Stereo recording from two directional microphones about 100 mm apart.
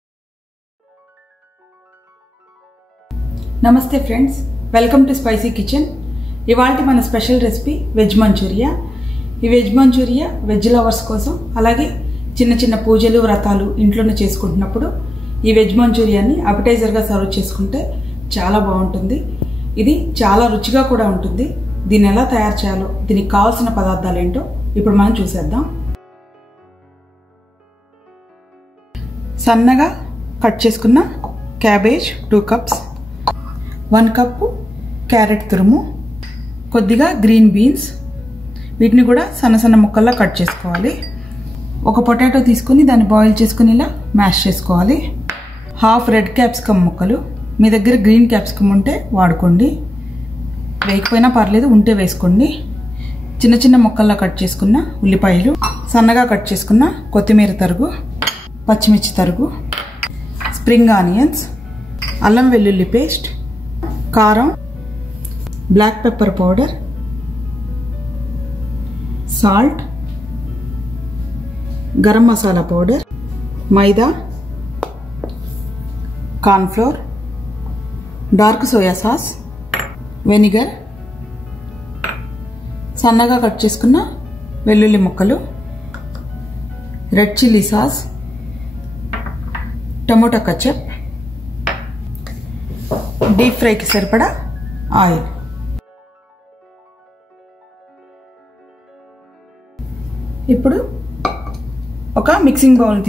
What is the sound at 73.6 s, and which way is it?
Speech, 65° right (ahead or behind).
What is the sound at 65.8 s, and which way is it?
Speech, 40° right (ahead or behind).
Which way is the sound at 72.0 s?
40° right (ahead or behind).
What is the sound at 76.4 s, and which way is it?
Speech, 35° right (ahead or behind).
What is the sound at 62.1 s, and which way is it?
Clink, 5° right (ahead or behind).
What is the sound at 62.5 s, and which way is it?
Speech, 15° right (ahead or behind).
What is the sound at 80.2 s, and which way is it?
Speech, 50° left (ahead or behind).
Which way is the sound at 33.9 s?
35° right (ahead or behind).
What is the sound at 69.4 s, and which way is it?
Speech, 35° right (ahead or behind).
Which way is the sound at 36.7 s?
5° left (ahead or behind).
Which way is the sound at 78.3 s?
30° left (ahead or behind).